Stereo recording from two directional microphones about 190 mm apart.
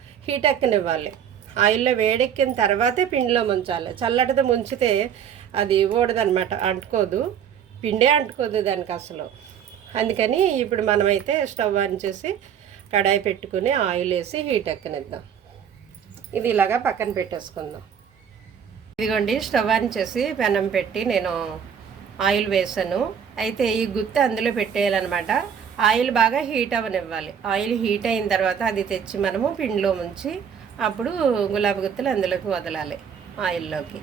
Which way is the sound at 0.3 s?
30° right (ahead or behind).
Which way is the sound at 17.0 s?
15° right (ahead or behind).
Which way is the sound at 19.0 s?
Centre (ahead or behind).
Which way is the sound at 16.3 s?
10° right (ahead or behind).